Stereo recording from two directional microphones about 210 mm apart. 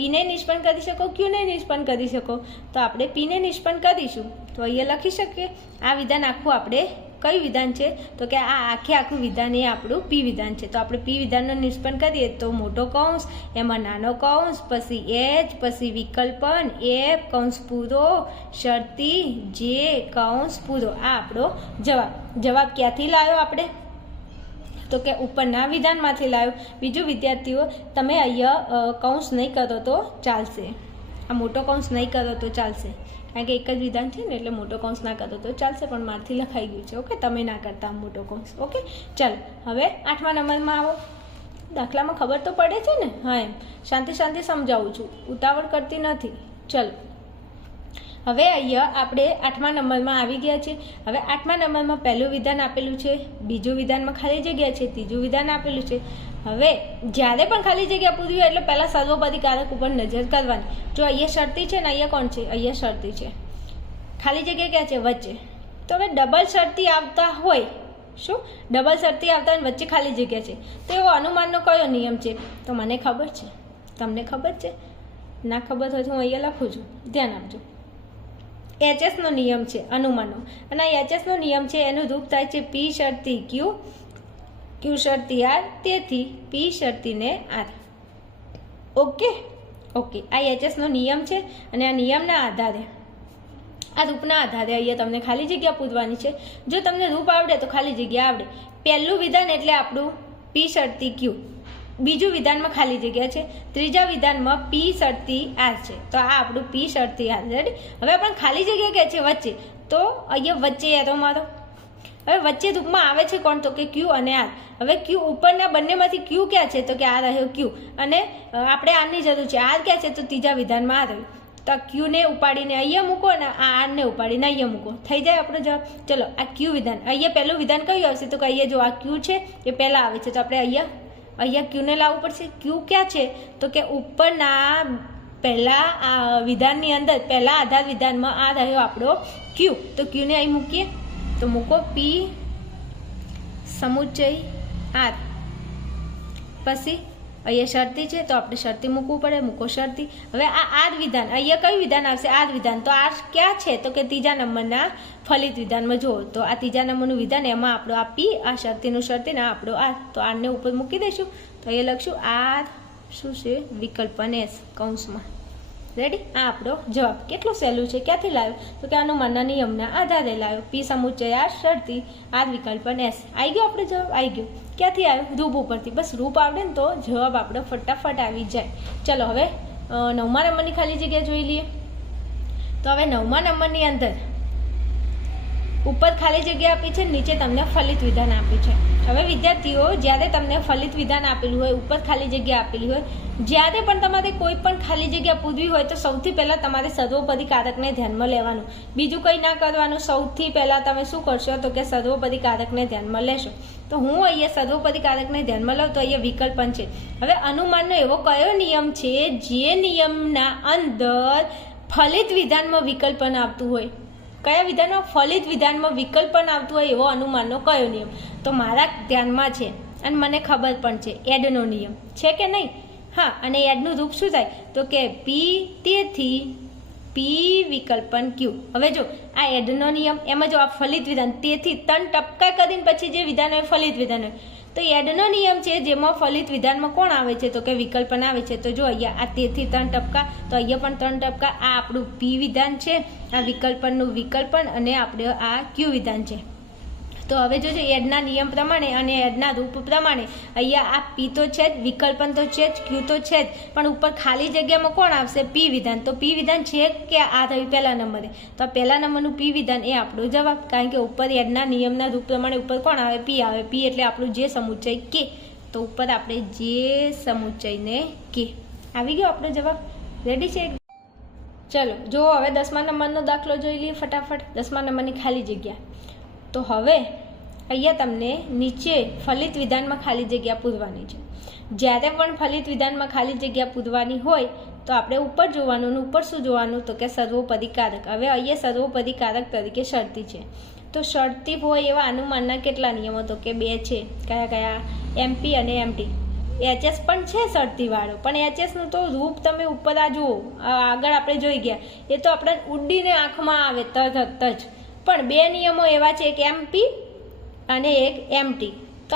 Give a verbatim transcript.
પીને નિષ્પન્ન કરી શકો, ક્યુને નિષ્પન્ન કરી શકો, તો આપણે પીને નિષ્પન્ન કરીશું. તો અહીંયા લખી શકીએ આ વિધાન આખું આપણે કયું વિધાન છે, તો કે આ આખે આખું વિધાન એ આપણું પી વિધાન છે. તો આપણે પી વિધાનનો નિષ્પન્ન કરીએ તો મોટો કૌંસ, એમાં નાનો કૌંસ, પછી એચ, પછી વિકલ્પન, એફ કૌંસ પૂરો, શરતી, જે કૌંસ પૂરો. આ આપણો જવાબ. જવાબ ક્યાંથી લાવ્યો આપણે, તો કે ઉપરના વિધાનમાંથી લાવ્યો. બીજું વિદ્યાર્થીઓ તમે અહીંયા કૌંસ નહીં કરો તો ચાલશે, આ મોટો કૌંસ નહીં કરો તો ચાલશે, કારણ કે એક જ વિધાન છે ને એટલે મોટો કૌંસ ના કરો તો ચાલશે, પણ મારથી લખાઈ ગયું છે. ઓકે, તમે ના કરતા મોટો કૌંસ. ઓકે, ચાલો હવે આઠમા નંબરમાં આવો. દાખલામાં ખબર તો પડે છે ને? હા, એમ શાંતિ શાંતિ સમજાવું છું, ઉતાવળ કરતી નથી. ચલો હવે અહીંયા આપણે આઠમા નંબરમાં આવી ગયા છે. હવે આઠમા નંબરમાં પહેલું વિધાન આપેલું છે, બીજું વિધાનમાં ખાલી જગ્યા છે, ત્રીજું વિધાન આપેલું છે. હવે જ્યારે પણ ખાલી જગ્યા પૂરી હોય એટલે પહેલાં સર્વોપદી કારક ઉપર નજર કરવાની. જો અહીંયા શરતી છે ને અહીંયા કોણ છે, અહીંયા શરતી છે, ખાલી જગ્યા ક્યાં છે, વચ્ચે. તો હવે ડબલ શરતી આવતા હોય, શું ડબલ શરતી આવતા હોય વચ્ચે ખાલી જગ્યા છે, તો એવો અનુમાનનો કયો નિયમ છે? તો મને ખબર છે, તમને ખબર છે? ના ખબર હોય તો હું અહીંયા લખું છું, ધ્યાન આપજો. એચએસનો નિયમ છે અનુમાનનો, અને આ એચએસનો નિયમ છે એનું રૂપ થાય છે પી શરતી ક્યુ, ક્યુ શરતી આર, તેથી પી શરતીને આર. ઓકે ઓકે આ એચએસનો નિયમ છે, અને આ નિયમના આધારે, આ રૂપના આધારે અહીંયા તમને ખાલી જગ્યા પૂરવાની છે. જો તમને રૂપ આવડે તો ખાલી જગ્યા આવડે. પહેલું વિધાન એટલે આપણું પી શરતી ક્યુ, બીજું વિધાનમાં ખાલી જગ્યા છે, ત્રીજા વિધાનમાં પી શરતી આર છે. તો આ આપણું પી શરતી આર. રેડી? હવે પણ ખાલી જગ્યા કે છે વચ્ચે, તો અહીંયા વચ્ચે એરો મારો. હવે વચ્ચે રૂપમાં આવે છે કોણ? તો કે ક્યુ અને આર. હવે ક્યુ ઉપરના બંનેમાંથી ક્યુ ક્યાં છે? તો કે આ રહ્યો ક્યુ, અને આપણે આરની જરૂર છે. આર ક્યાં છે? તો ત્રીજા વિધાનમાં આ રહ્યું. તો ક્યુને ઉપાડીને અહીંયા મૂકો અને આ આરને ઉપાડીને અહીંયા મૂકો, થઈ જાય આપણો જવાબ. ચલો આ ક્યુ વિધાન, અહીંયા પહેલું વિધાન કયું આવશે? તો કે અહીંયા જો આ ક્યુ છે એ પહેલાં આવે છે, તો આપણે અહીંયા અહીંયા ક્યુને લાવવું પડશે. ક્યુ ક્યાં છે? તો કે ઉપરના પહેલાં વિધાનની અંદર પહેલાં આધાર વિધાનમાં આ રહ્યો આપણો ક્યુ. તો ક્યુને અહીં મૂકીએ તો મૂકો પી સમુચ્ચય આર, પછી અહીંયા શરતી છે તો આપણે શરતી મૂકવું પડે, મૂકો શરતી. હવે આ આર વિધાન, અહીંયા કયું વિધાન આવશે? આર વિધાન. તો આર ક્યાં છે? તો કે ત્રીજા નંબરના ફલિત વિધાનમાં જુઓ તો આ ત્રીજા નંબરનું વિધાન, એમાં આપણો આ પી, આ શરતીનું શરતી ને આ આપણો આર. તો આરને ઉપર મૂકી દઈશું, તો અહીંયા લખશું આર શું છે? વિકલ્પ અને એસ કૌંસમાં. રેડી? આ આપણો જવાબ. કેટલું સહેલું છે. ક્યાંથી લાવ્યો? તો કે અનુમાનના નિયમના આધારે લાવ્યો. પી સમુચ્ચય આર શરતી આર વિકલ્પ અને એસ. આવી ગયો આપણે જવાબ? આવી ગયો. ક્યાંથી આવ્યો? રૂપ ઉપરથી. બસ રૂપ આવડે ને તો જવાબ આપણો ફટાફટ આવી જાય. ચલો હવે નવમા નંબરની ખાલી જગ્યા જોઈ લઈએ. તો હવે નવમા નંબરની અંદર ઉપર ખાલી જગ્યા આપી છે, નીચે તમને ફલિત વિધાન આપ્યું છે. હવે વિદ્યાર્થીઓ, જ્યારે તમને ફલિત વિધાન આપેલું હોય, ઉપર ખાલી જગ્યા આપેલી હોય, જ્યારે પણ તમારે કોઈ પણ ખાલી જગ્યા પૂરવી હોય તો સૌથી પહેલાં તમારે સર્વોપરી કારકને ધ્યાનમાં લેવાનું. બીજું કંઈ ના કરવાનું. સૌથી પહેલાં તમે શું કરશો? તો કે સર્વોપરી કારકને ધ્યાનમાં લેશો. તો હું અહીંયા સર્વોપરી કારકને ધ્યાનમાં લઉં તો અહીંયા વિકલ્પન છે. હવે અનુમાનનો એવો કયો નિયમ છે જે નિયમના અંદર ફલિત વિધાનમાં વિકલ્પન આવતું હોય? કયા વિધાનમાં? ફલિત વિધાનમાં વિકલ્પન આવતું હોય એવો અનુમાનનો કયો નિયમ? તો મારા ધ્યાનમાં છે અને મને ખબર પણ છે, એડનો નિયમ છે કે નહીં? હા. અને એડનું રૂપ શું થાય? તો કે પી તેથી પી વિકલ્પન ક્યુ. હવે જો આ એડનો નિયમ, એમાં જો આ ફલિત વિધાન, તેથી ત્રણ ટપકા કરીને પછી જે વિધાન હોય ફલિત વિધાન હોય. તો એડનો નિયમ છે જેમાં ફલિત વિધાનમાં કોણ આવે છે? તો કે વિકલ્પન આવે છે. તો જો અહીંયા આ તેથી ત્રણ ટપકા, તો અહીંયા પણ ત્રણ ટપકા. આ આપણું પી વિધાન છે, આ વિકલ્પનનું વિકલ્પન, અને આપણે આ ક્યુ વિધાન છે. તો હવે જોજો એડના નિયમ પ્રમાણે અને એડના રૂપ પ્રમાણે અહીંયા આ પી તો છે જ, વિકલ્પન તો છે જ, ક્યુ તો છે જ, પણ ઉપર ખાલી જગ્યામાં કોણ આવશે? પી વિધાન. તો પી વિધાન છે કે આ થયું પહેલા નંબરે? તો પહેલા નંબરનું પી વિધાન એ આપણો જવાબ. કારણ કે ઉપર એડના નિયમના રૂપ પ્રમાણે ઉપર કોણ આવે? પી આવે. પી એટલે આપણું જે સમુચ્ચય કે. તો ઉપર આપણે જે સમુચ્ચયને કે. આવી ગયો આપણો જવાબ. રેડી છે? ચલો જો હવે દસમા નંબરનો દાખલો જોઈ લઈએ ફટાફટ. દસમા નંબરની ખાલી જગ્યા. તો હવે અહીંયા તમને નીચે ફલિત વિધાનમાં ખાલી જગ્યા પૂરવાની છે. જ્યારે પણ ફલિત વિધાનમાં ખાલી જગ્યા પૂરવાની હોય તો આપણે ઉપર જોવાનું. ઉપર શું જોવાનું? તો કે સર્વોપરી કારક. હવે અહીંયા સર્વોપરી કારક તરીકે શરતી છે. તો શરતી હોય એવા અનુમાનના કેટલા નિયમો? તો કે બે છે. કયા કયા? એમપી અને એમટી. એચએસ પણ છે શરતીવાળો, પણ એચએસનું તો રૂપ તમે ઉપર આ જુઓ, આગળ આપણે જોઈ ગયા, એ તો આપણે ઉડીને આંખમાં આવે તરત જ. પણ બે નિયમો એવા છે, એક એમપી અને એક એમટી. તો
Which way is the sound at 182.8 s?
30° left (ahead or behind).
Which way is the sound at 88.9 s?
30° left (ahead or behind).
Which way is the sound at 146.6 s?
40° left (ahead or behind).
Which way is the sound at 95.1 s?
30° left (ahead or behind).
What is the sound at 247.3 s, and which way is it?
A woman's voice, 35° left (ahead or behind).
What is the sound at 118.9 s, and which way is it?
A woman's voice, 30° left (ahead or behind).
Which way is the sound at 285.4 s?
30° left (ahead or behind).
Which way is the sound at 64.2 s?
30° left (ahead or behind).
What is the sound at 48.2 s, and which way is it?
A woman's voice, 30° left (ahead or behind).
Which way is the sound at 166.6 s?
30° left (ahead or behind).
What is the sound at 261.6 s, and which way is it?
A woman's voice, 30° left (ahead or behind).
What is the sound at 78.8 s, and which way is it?
A woman's voice, 30° left (ahead or behind).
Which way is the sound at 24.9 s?
30° left (ahead or behind).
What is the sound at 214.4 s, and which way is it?
A woman's voice, 30° left (ahead or behind).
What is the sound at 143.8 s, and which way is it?
A woman's voice, 40° left (ahead or behind).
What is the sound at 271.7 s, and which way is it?
A woman's voice, 30° left (ahead or behind).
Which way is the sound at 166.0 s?
35° left (ahead or behind).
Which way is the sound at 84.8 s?
30° left (ahead or behind).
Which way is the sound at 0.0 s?
30° left (ahead or behind).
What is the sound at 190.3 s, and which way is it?
A woman's voice, 30° left (ahead or behind).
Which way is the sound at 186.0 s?
30° left (ahead or behind).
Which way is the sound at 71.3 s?
25° left (ahead or behind).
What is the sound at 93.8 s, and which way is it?
A woman's voice, 30° left (ahead or behind).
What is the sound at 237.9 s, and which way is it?
A woman's voice, 35° left (ahead or behind).